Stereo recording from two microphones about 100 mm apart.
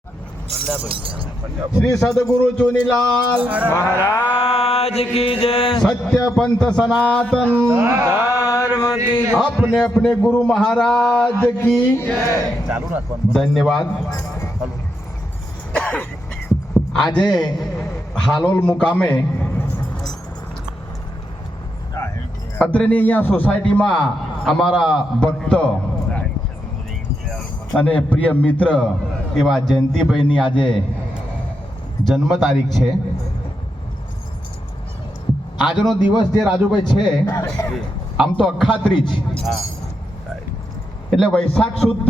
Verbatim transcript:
श्री सद्गुरु चुनीलाल महाराज की जय। सत्य पंथ सनातन धर्म की जय। अपने अपने गुरु महाराज की धन्यवाद। આજે હાલોલ મુકામે અત્રેની અહીંયા સોસાયટીમાં અમારા ભક્ત અને પ્રિય મિત્ર એવા જયંતિભાઈની આજે જન્મ તારીખ છે। આજનો દિવસ જે રાજુભાઈ છે આમ તો અખાત્રીજ એટલે વૈશાખ સુદ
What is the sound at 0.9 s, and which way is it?
Speech, 60° right (ahead or behind).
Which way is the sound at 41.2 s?
10° left (ahead or behind).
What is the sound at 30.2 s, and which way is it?
A man's voice, 55° left (ahead or behind).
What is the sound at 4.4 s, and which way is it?
Mantra, 75° left (ahead or behind).